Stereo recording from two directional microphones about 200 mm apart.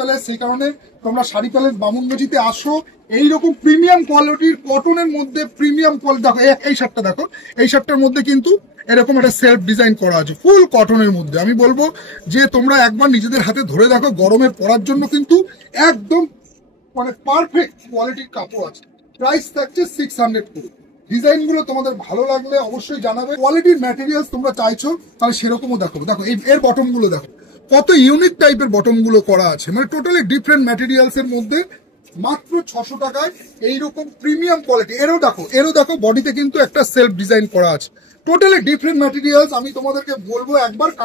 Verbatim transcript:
Palace, সেই কারণে তোমরা শাড়ি প্যালেস বামুনগাছিতে আসো। এইরকম প্রিমিয়াম কোয়ালিটির কটনের মধ্যে প্রিমিয়াম কোয়ালিটি দেখো, এই শার্টটা দেখো, এই শার্টটার মধ্যে কিন্তু এরকম একটা সেলফ ডিজাইন করা আছে ফুল কটনের মধ্যে। আমি বলবো যে তোমরা একবার নিজেদের হাতে ধরে দেখো, গরমে পরার জন্য কিন্তু একদম মানে পারফেক্ট কোয়ালিটির কাপড় আছে। প্রাইস থাকছে সিক্স হান্ড্রেড করে। ডিজাইন গুলো তোমাদের ভালো লাগলে অবশ্যই জানাবে। কোয়ালিটির ম্যাটেরিয়ালস তোমরা চাইছো তাহলে সেরকমও দেখো। দেখো এর বটম গুলো দেখো, কত ইউনিক টাইপের বটম গুলো করা আছে, মানে টোটালি ডিফারেন্ট ম্যাটেরিয়ালস এর মধ্যে মাত্র ছশো টাকায় এইরকম প্রিমিয়াম কোয়ালিটি। এরও দেখো, এরও দেখো বডিতে কিন্তু একটা সেলফ ডিজাইন করা আছে, টোটালি ডিফারেন্ট ম্যাটেরিয়ালস। আমি তোমাদেরকে বলবো একবার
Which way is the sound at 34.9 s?
15° left (ahead or behind).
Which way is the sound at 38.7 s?
35° left (ahead or behind).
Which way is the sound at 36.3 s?
60° left (ahead or behind).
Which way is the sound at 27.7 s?
60° left (ahead or behind).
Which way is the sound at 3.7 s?
45° left (ahead or behind).